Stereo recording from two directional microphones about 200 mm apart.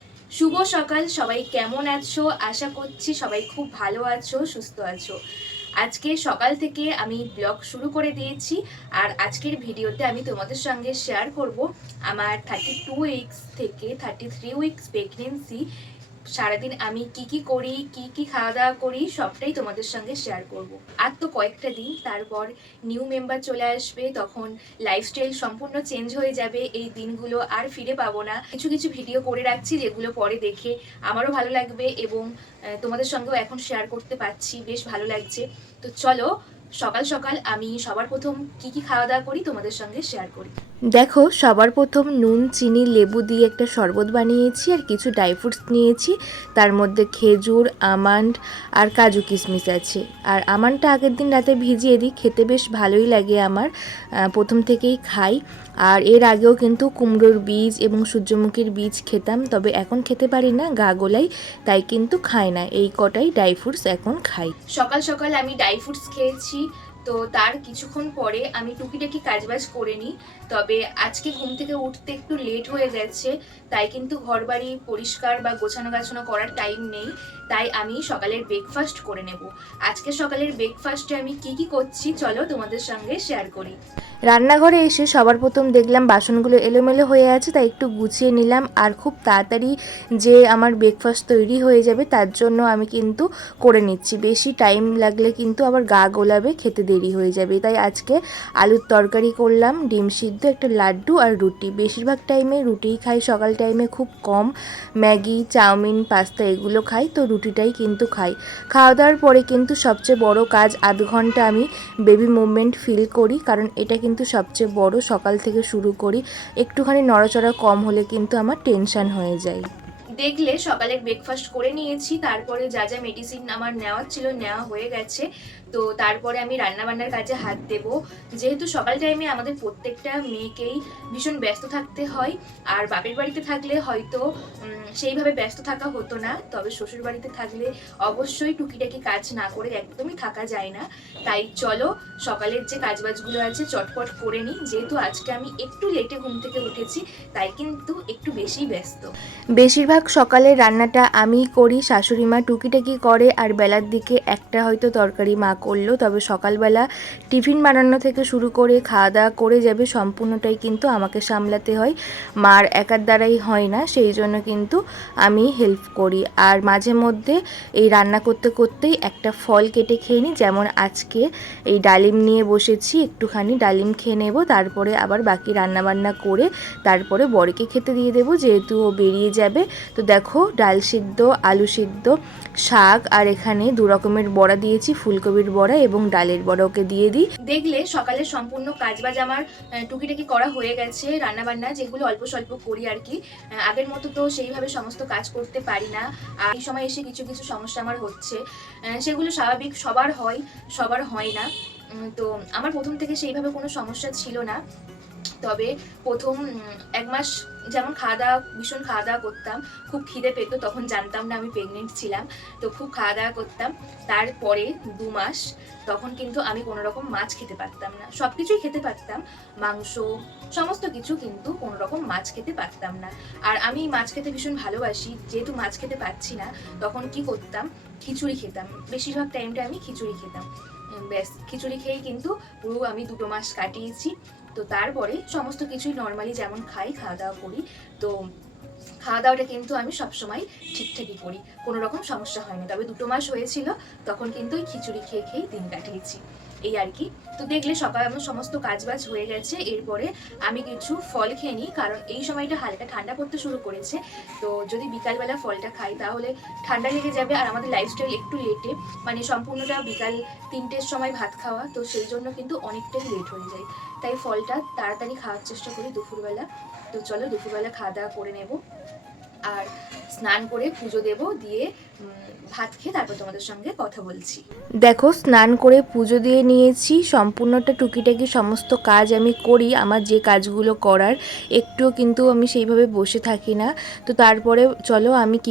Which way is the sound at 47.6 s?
20° right (ahead or behind).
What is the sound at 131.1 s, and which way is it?
A woman's voice, centre (ahead or behind).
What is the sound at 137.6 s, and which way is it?
A woman's voice, centre (ahead or behind).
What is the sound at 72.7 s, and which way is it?
A woman's voice, centre (ahead or behind).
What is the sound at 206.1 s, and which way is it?
A woman's voice, centre (ahead or behind).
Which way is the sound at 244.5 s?
Centre (ahead or behind).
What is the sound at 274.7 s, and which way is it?
A woman's voice, 20° right (ahead or behind).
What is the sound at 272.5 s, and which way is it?
A woman's voice, centre (ahead or behind).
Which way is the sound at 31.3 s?
Centre (ahead or behind).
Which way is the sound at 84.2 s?
20° right (ahead or behind).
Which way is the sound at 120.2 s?
Centre (ahead or behind).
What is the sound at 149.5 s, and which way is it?
A woman's voice, 15° right (ahead or behind).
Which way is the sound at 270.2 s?
Centre (ahead or behind).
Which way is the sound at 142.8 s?
Centre (ahead or behind).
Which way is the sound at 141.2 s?
Centre (ahead or behind).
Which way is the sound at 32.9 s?
Centre (ahead or behind).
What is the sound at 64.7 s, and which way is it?
A woman's voice, centre (ahead or behind).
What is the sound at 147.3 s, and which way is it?
Speech, centre (ahead or behind).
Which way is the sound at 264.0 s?
Centre (ahead or behind).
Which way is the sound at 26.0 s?
Centre (ahead or behind).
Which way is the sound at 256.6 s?
Centre (ahead or behind).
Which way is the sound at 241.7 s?
Centre (ahead or behind).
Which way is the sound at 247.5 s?
Centre (ahead or behind).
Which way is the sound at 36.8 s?
Centre (ahead or behind).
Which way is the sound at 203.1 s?
Centre (ahead or behind).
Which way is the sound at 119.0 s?
20° right (ahead or behind).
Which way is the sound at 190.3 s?
Centre (ahead or behind).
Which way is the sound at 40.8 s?
20° right (ahead or behind).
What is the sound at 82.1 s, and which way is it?
A woman's voice, centre (ahead or behind).